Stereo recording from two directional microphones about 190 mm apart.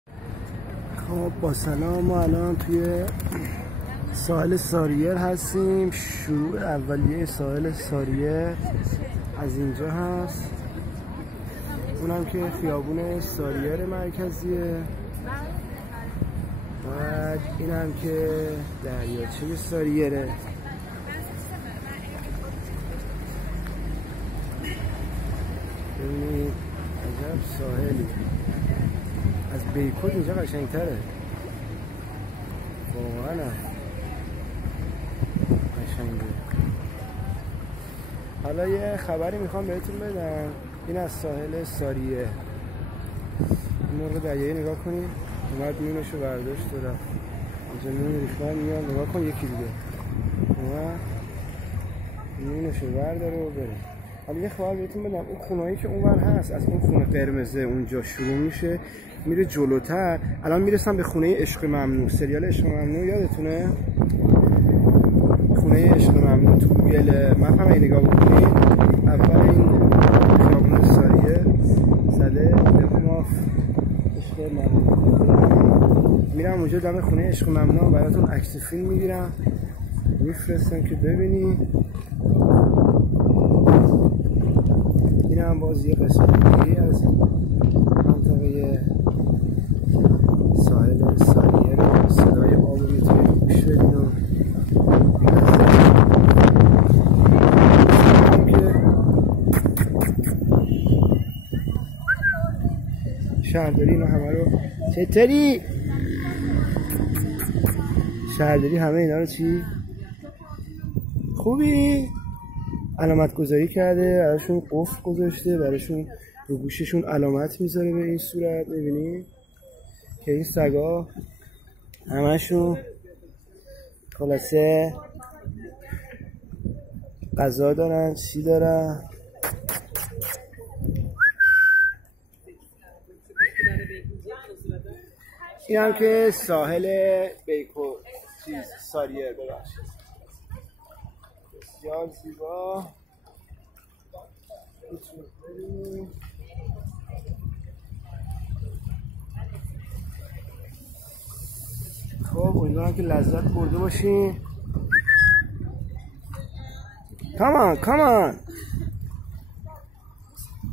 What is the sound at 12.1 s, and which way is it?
Speech, 10° right (ahead or behind).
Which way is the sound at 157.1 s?
15° right (ahead or behind).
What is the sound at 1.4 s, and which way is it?
Speech, 15° right (ahead or behind).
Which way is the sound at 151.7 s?
50° right (ahead or behind).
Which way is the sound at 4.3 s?
15° right (ahead or behind).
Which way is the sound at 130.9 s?
20° right (ahead or behind).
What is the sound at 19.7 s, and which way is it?
Speech, 10° right (ahead or behind).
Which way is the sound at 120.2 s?
10° right (ahead or behind).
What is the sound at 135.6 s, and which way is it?
Speech, 10° right (ahead or behind).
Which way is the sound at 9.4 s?
10° right (ahead or behind).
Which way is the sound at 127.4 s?
15° right (ahead or behind).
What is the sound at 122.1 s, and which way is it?
Speech, 15° right (ahead or behind).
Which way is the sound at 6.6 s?
Centre (ahead or behind).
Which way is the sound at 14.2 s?
10° right (ahead or behind).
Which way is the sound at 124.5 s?
15° right (ahead or behind).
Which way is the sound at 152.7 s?
5° right (ahead or behind).